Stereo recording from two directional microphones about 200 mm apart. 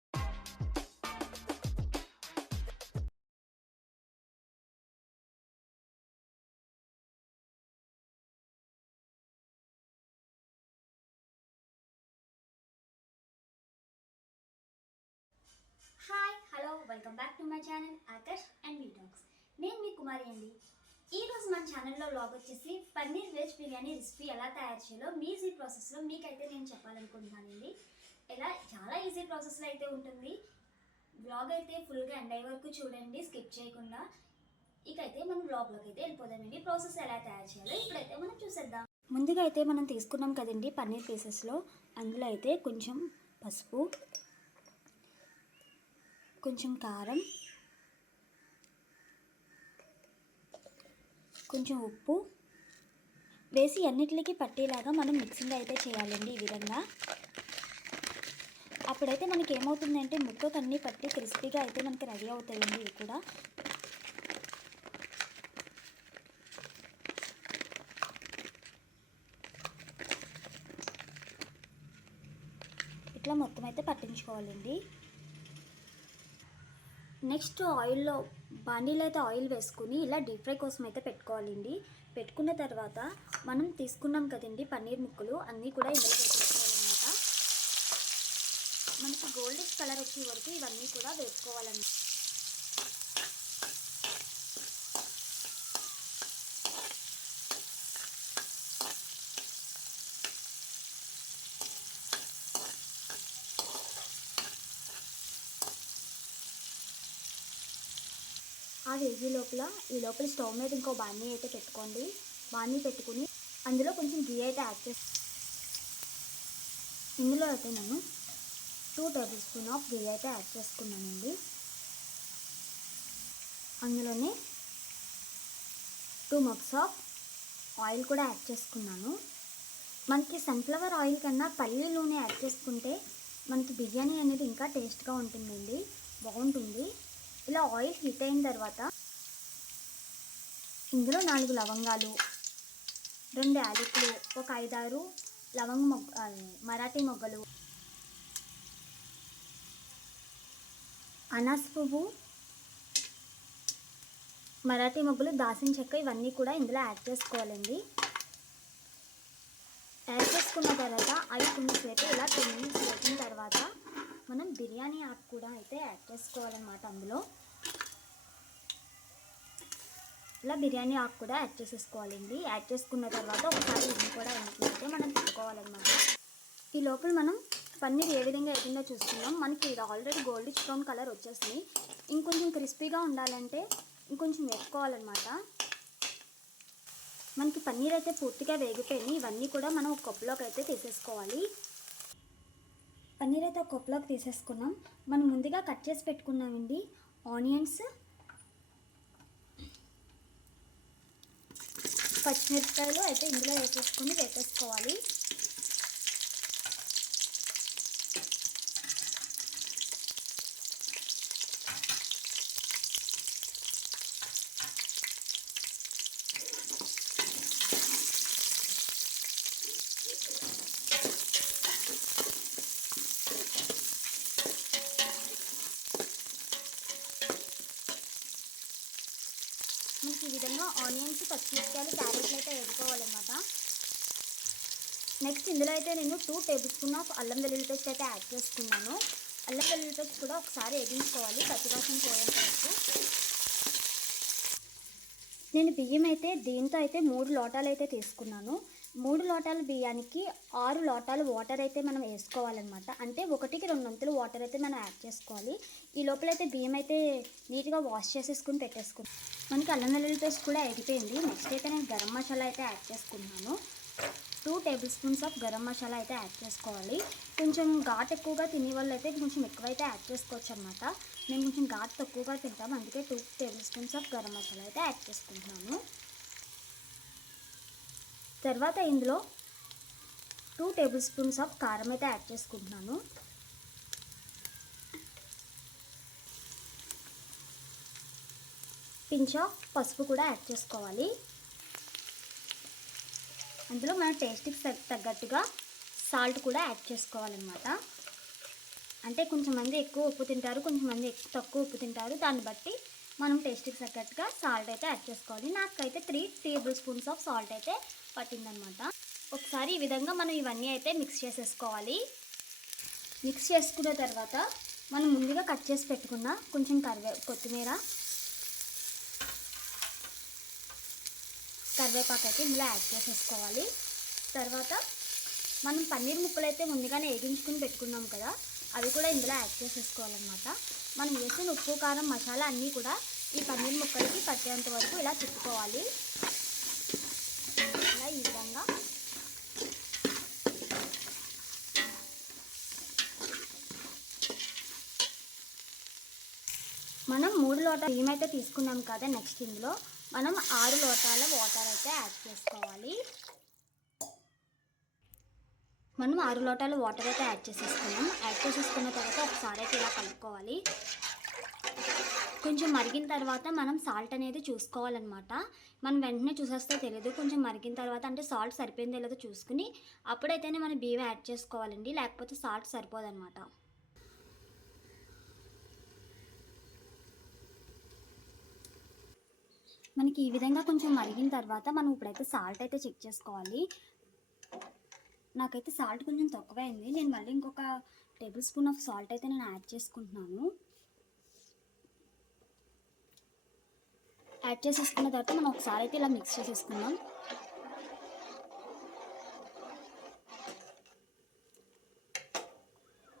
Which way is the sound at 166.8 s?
20° left (ahead or behind).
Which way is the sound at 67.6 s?
10° right (ahead or behind).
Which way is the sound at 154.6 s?
10° right (ahead or behind).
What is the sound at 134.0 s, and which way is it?
Speech, 15° left (ahead or behind).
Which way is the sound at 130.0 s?
15° left (ahead or behind).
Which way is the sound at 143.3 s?
10° left (ahead or behind).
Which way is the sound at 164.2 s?
20° left (ahead or behind).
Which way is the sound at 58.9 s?
5° left (ahead or behind).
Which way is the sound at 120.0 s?
20° left (ahead or behind).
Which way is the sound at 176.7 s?
15° left (ahead or behind).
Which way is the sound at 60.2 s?
15° right (ahead or behind).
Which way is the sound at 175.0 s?
15° left (ahead or behind).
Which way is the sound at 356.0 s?
Centre (ahead or behind).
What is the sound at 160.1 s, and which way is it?
Speech, 15° left (ahead or behind).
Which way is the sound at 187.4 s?
10° left (ahead or behind).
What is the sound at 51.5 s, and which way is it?
A woman's voice, 10° left (ahead or behind).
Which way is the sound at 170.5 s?
10° left (ahead or behind).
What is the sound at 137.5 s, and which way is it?
Speech, 15° left (ahead or behind).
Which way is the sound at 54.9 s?
5° right (ahead or behind).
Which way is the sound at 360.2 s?
Centre (ahead or behind).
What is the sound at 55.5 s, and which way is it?
A woman's voice, 5° left (ahead or behind).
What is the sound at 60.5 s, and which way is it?
A woman's voice, 5° left (ahead or behind).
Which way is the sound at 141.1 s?
15° left (ahead or behind).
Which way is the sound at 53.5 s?
10° left (ahead or behind).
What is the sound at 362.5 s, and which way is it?
A woman's voice, 5° left (ahead or behind).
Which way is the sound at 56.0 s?
10° right (ahead or behind).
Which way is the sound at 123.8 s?
15° left (ahead or behind).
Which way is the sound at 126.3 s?
15° left (ahead or behind).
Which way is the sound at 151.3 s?
10° right (ahead or behind).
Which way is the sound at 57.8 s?
10° right (ahead or behind).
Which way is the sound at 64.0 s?
15° right (ahead or behind).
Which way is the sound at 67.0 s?
20° right (ahead or behind).